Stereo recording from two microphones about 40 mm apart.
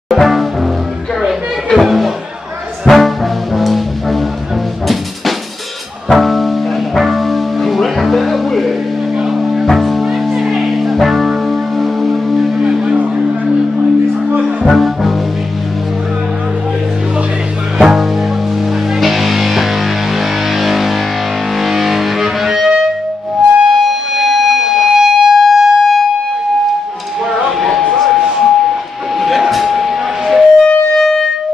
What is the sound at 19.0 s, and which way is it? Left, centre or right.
Music, centre.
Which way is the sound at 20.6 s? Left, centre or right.
Centre.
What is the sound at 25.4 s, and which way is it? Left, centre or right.
Civil defense siren, centre.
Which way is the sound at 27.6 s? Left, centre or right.
Centre.